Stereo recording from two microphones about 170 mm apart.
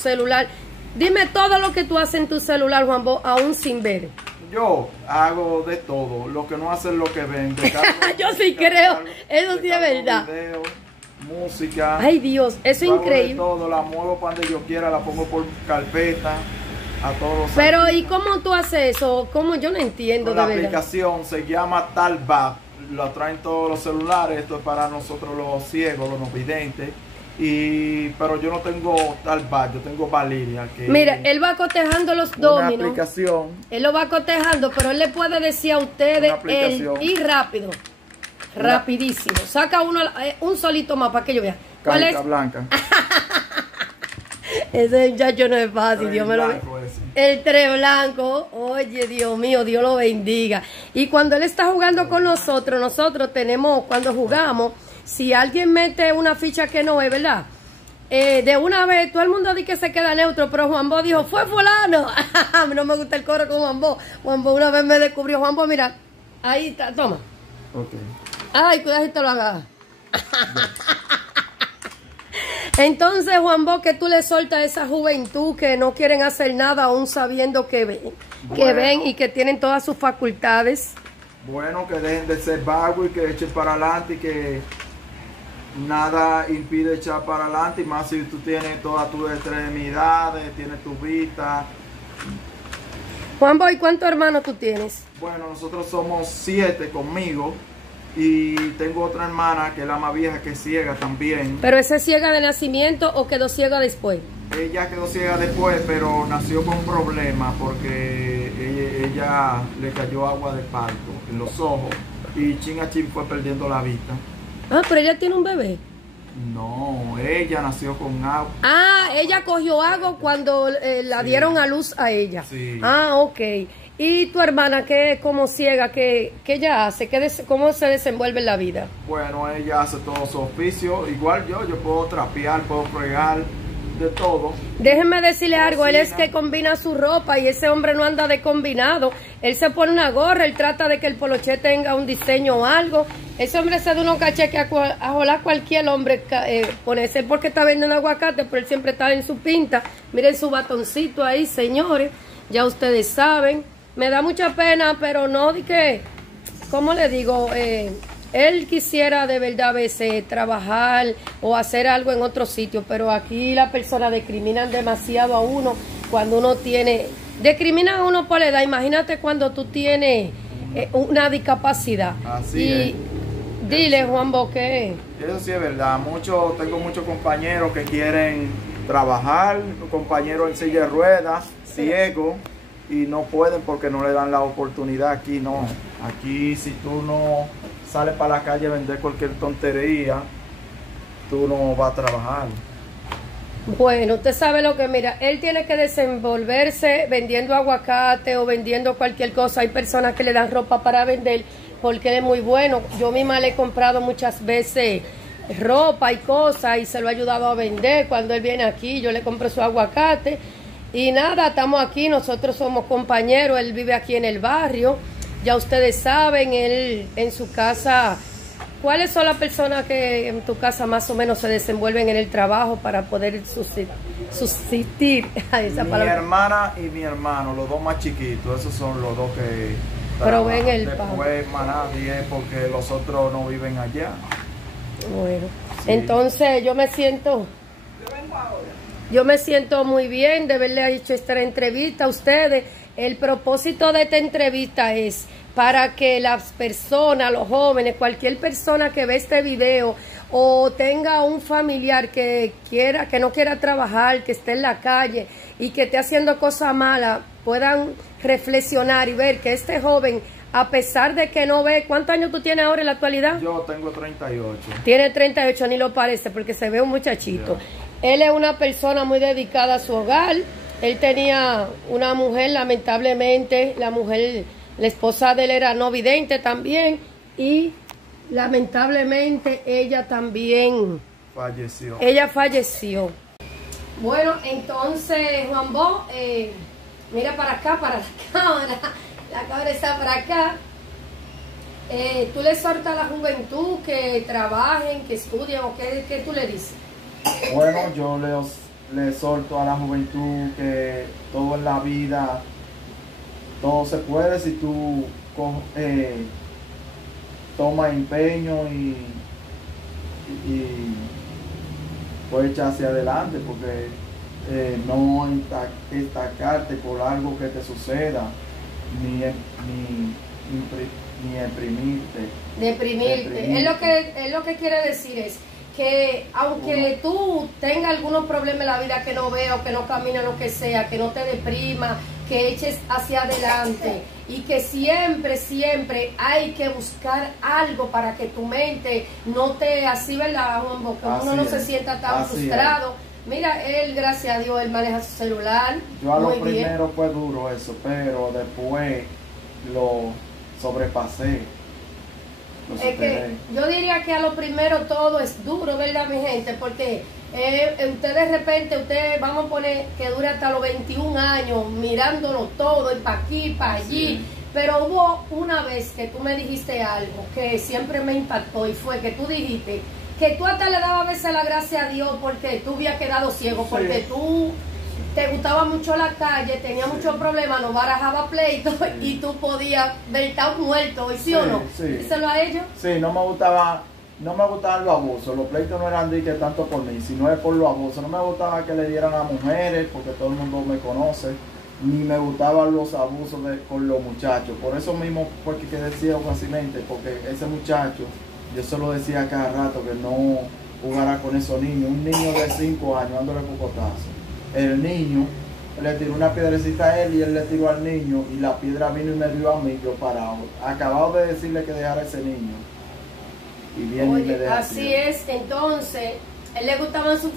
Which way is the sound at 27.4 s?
Centre (ahead or behind).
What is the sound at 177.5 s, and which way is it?
A woman's voice, 5° right (ahead or behind).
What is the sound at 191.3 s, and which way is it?
A woman's voice, centre (ahead or behind).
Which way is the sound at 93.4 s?
15° right (ahead or behind).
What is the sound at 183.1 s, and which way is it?
A woman's voice, centre (ahead or behind).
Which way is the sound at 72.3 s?
5° left (ahead or behind).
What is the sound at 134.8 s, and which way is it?
A woman's voice, 10° left (ahead or behind).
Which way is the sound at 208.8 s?
5° right (ahead or behind).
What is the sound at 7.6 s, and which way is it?
A woman's voice, 15° right (ahead or behind).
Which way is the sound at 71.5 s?
Centre (ahead or behind).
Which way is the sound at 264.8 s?
10° left (ahead or behind).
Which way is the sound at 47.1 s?
5° right (ahead or behind).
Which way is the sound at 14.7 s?
5° right (ahead or behind).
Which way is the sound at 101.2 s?
5° left (ahead or behind).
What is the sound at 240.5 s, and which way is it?
A woman's voice, 15° left (ahead or behind).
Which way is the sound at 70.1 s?
25° left (ahead or behind).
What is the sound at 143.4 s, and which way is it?
A woman's voice, centre (ahead or behind).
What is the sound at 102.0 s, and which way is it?
A woman's voice, 25° left (ahead or behind).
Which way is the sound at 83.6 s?
Centre (ahead or behind).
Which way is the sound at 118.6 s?
25° left (ahead or behind).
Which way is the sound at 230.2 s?
5° left (ahead or behind).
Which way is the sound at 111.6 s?
Centre (ahead or behind).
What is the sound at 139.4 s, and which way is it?
A woman's voice, 10° left (ahead or behind).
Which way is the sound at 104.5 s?
Centre (ahead or behind).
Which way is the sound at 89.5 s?
5° right (ahead or behind).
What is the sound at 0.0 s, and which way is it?
A woman's voice, centre (ahead or behind).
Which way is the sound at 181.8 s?
5° left (ahead or behind).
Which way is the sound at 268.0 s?
10° right (ahead or behind).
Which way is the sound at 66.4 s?
45° left (ahead or behind).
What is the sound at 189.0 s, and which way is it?
A woman's voice, 10° left (ahead or behind).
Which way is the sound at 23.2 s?
Centre (ahead or behind).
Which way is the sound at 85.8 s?
5° right (ahead or behind).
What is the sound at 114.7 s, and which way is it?
A woman's voice, 30° left (ahead or behind).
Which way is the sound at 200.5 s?
10° right (ahead or behind).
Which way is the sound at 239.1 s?
10° right (ahead or behind).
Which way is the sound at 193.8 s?
5° left (ahead or behind).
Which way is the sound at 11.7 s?
5° right (ahead or behind).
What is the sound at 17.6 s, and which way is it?
A woman's voice, 5° right (ahead or behind).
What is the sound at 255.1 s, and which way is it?
A woman's voice, 15° left (ahead or behind).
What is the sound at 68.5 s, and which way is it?
A woman's voice, 30° left (ahead or behind).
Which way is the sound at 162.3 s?
Centre (ahead or behind).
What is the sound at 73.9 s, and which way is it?
A woman's voice, 25° left (ahead or behind).